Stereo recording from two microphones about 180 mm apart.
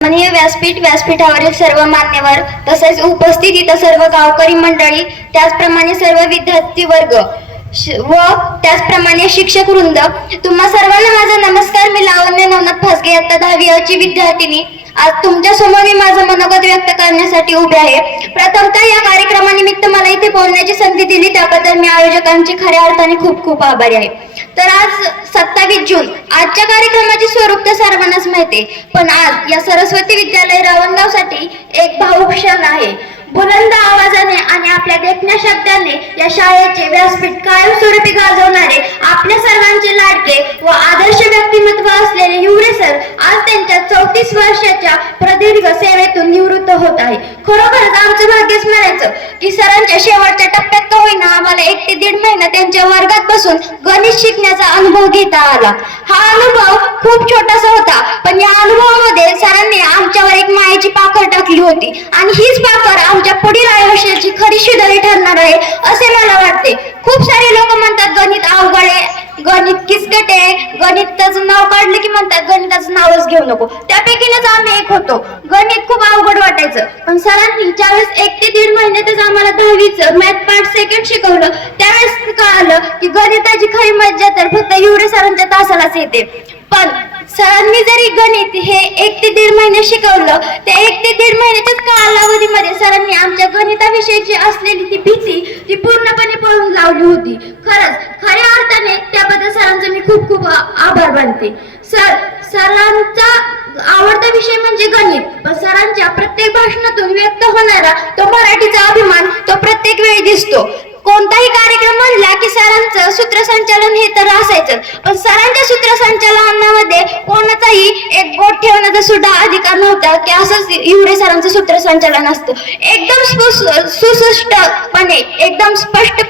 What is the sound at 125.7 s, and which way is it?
A woman's voice, 50° right (ahead or behind).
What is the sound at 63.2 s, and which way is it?
A woman's voice, 50° right (ahead or behind).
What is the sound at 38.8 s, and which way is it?
A woman's voice, 70° right (ahead or behind).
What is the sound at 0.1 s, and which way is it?
A woman's voice, 45° right (ahead or behind).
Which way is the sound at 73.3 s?
10° right (ahead or behind).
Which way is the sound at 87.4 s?
45° right (ahead or behind).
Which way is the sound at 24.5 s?
55° right (ahead or behind).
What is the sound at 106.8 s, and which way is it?
A woman's voice, 55° right (ahead or behind).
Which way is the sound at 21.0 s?
55° right (ahead or behind).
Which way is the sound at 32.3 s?
65° right (ahead or behind).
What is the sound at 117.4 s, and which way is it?
A woman's voice, 45° right (ahead or behind).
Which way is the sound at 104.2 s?
70° right (ahead or behind).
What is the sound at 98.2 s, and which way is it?
A woman's voice, 65° right (ahead or behind).